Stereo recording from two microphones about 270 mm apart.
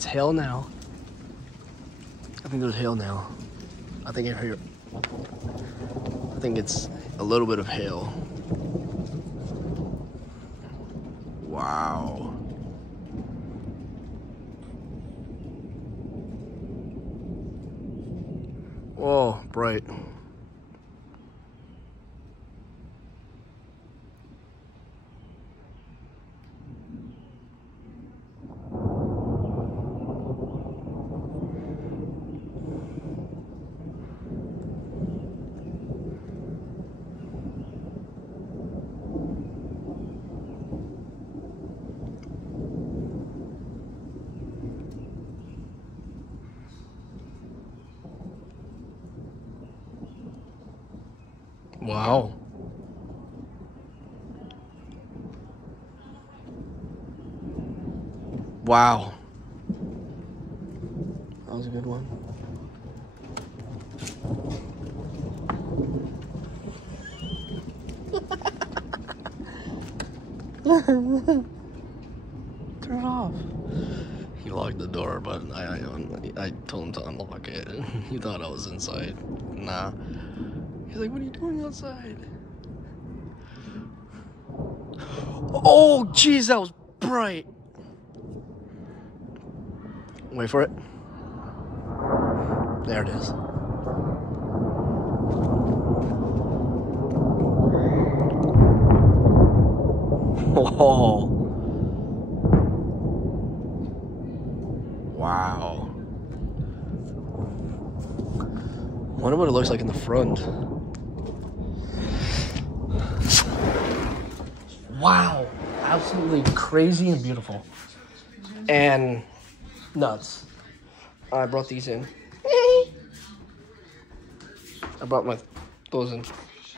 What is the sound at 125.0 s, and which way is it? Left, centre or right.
Speech, centre.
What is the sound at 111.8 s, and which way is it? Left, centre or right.
Gasp, centre.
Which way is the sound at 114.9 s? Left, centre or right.
Right.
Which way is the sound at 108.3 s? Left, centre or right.
Centre.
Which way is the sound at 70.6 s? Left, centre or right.
Centre.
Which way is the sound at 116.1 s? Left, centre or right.
Centre.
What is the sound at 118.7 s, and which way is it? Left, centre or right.
Speech, centre.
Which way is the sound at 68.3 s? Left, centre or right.
Centre.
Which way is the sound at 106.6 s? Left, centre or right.
Centre.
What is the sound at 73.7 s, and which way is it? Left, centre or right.
Speech, centre.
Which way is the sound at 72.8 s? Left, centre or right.
Centre.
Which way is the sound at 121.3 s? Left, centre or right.
Centre.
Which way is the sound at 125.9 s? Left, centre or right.
Centre.